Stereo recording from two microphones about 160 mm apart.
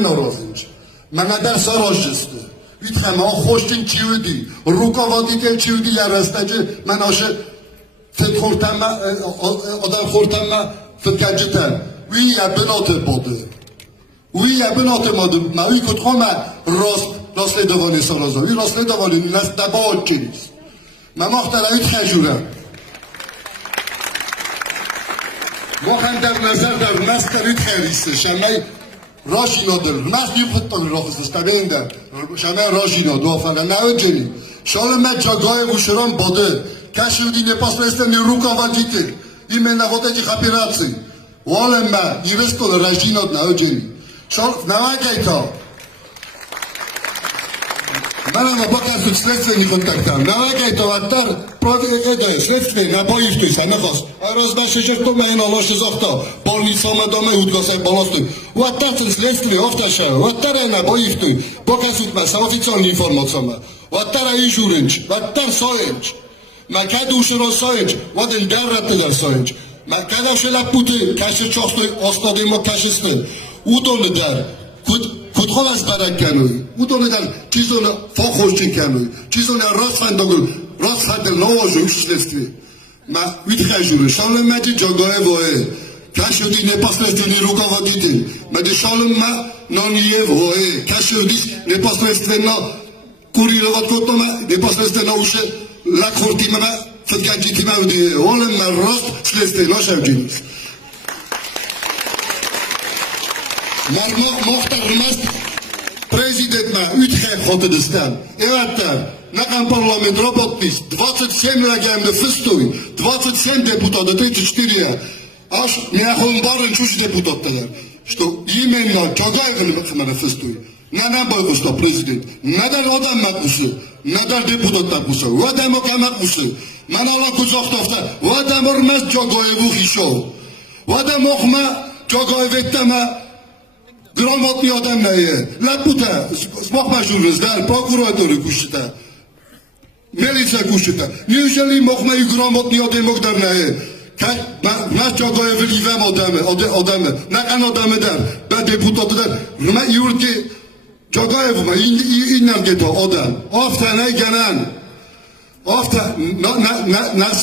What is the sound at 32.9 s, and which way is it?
A man's voice, 30° left (ahead or behind).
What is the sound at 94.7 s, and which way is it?
Speech, 55° left (ahead or behind).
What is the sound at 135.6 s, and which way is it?
A man's voice, 60° left (ahead or behind).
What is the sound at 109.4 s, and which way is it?
A man's voice, 65° left (ahead or behind).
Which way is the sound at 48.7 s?
75° left (ahead or behind).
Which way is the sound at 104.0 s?
90° left.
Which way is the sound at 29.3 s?
25° left (ahead or behind).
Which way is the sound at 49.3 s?
35° left (ahead or behind).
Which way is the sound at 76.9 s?
50° left (ahead or behind).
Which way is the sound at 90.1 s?
50° left (ahead or behind).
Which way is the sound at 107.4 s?
75° left (ahead or behind).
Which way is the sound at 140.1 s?
65° left (ahead or behind).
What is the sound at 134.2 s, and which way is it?
A man's voice, 65° left (ahead or behind).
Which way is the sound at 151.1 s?
70° left (ahead or behind).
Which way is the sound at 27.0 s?
90° left.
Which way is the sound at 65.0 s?
40° left (ahead or behind).